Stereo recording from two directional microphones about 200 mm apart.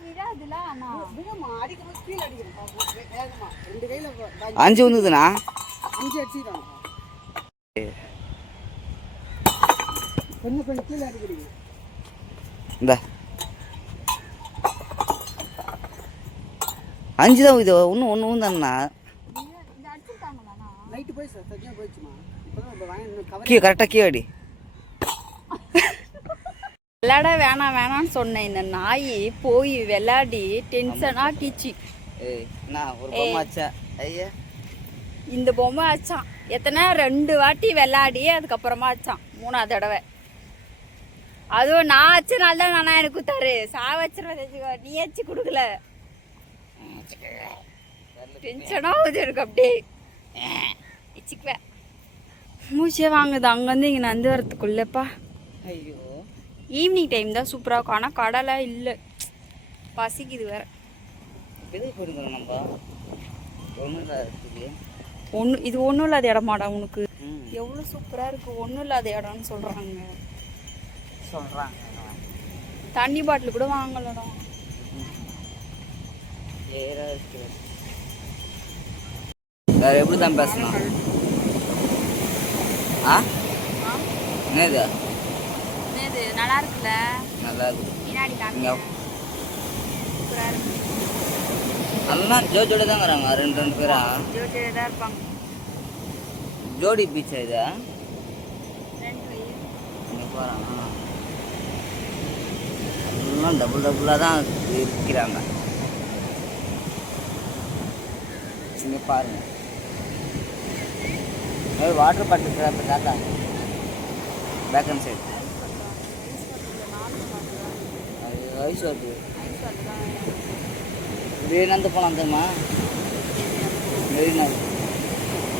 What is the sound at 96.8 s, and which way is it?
Speech, 20° left (ahead or behind).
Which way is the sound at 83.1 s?
25° left (ahead or behind).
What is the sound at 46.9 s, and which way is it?
Speech, 20° left (ahead or behind).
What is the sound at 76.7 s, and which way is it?
Speech, 20° left (ahead or behind).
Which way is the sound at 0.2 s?
15° right (ahead or behind).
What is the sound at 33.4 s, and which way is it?
Speech, 15° left (ahead or behind).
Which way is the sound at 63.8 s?
50° left (ahead or behind).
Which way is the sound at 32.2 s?
25° left (ahead or behind).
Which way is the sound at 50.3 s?
20° left (ahead or behind).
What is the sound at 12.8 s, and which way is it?
Speech, 15° left (ahead or behind).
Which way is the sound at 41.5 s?
10° right (ahead or behind).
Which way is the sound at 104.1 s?
5° right (ahead or behind).